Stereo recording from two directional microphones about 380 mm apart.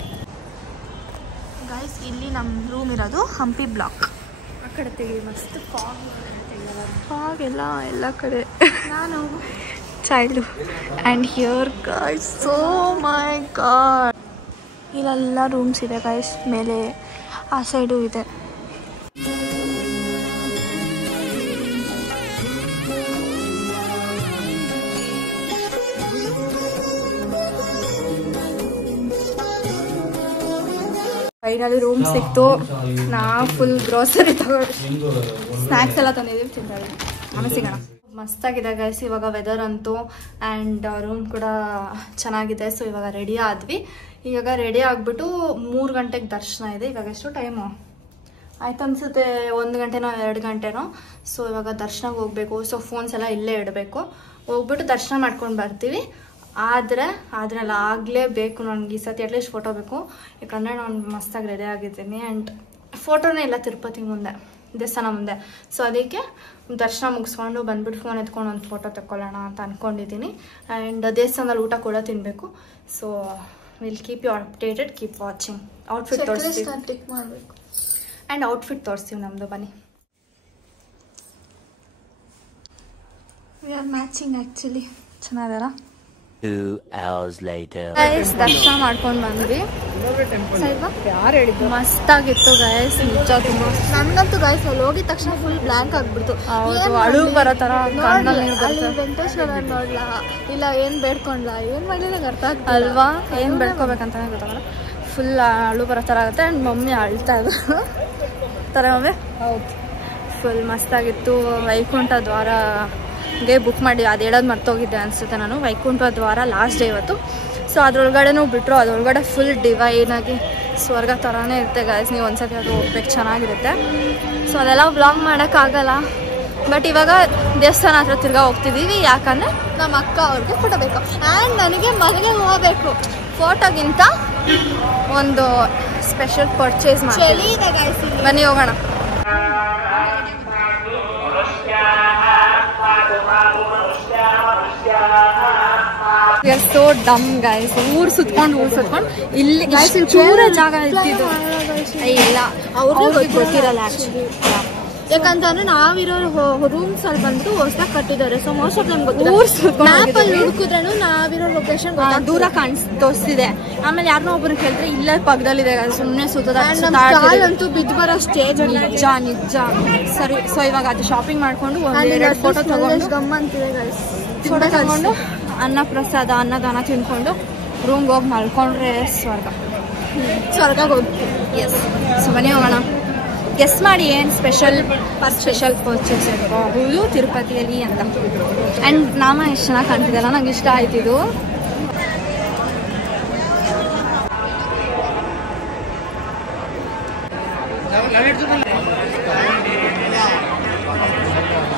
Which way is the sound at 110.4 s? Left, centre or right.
Centre.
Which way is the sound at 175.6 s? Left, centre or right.
Centre.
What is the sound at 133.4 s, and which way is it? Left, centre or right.
A woman's voice, centre.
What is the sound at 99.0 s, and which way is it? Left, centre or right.
Speech, centre.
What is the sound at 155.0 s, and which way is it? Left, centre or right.
A woman's voice, centre.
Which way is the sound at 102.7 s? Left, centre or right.
Centre.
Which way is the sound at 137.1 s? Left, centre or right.
Centre.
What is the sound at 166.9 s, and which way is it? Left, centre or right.
A woman's voice, centre.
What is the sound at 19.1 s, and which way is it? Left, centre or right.
Music, centre.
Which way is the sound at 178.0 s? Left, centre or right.
Centre.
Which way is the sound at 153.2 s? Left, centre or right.
Centre.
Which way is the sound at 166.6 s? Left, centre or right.
Centre.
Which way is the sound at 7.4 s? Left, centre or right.
Centre.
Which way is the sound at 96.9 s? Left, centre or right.
Centre.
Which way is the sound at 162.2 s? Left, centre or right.
Centre.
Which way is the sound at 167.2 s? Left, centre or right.
Centre.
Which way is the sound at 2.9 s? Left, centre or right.
Centre.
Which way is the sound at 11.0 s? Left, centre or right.
Centre.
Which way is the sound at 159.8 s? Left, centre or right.
Centre.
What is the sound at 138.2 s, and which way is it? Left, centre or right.
A woman's voice, centre.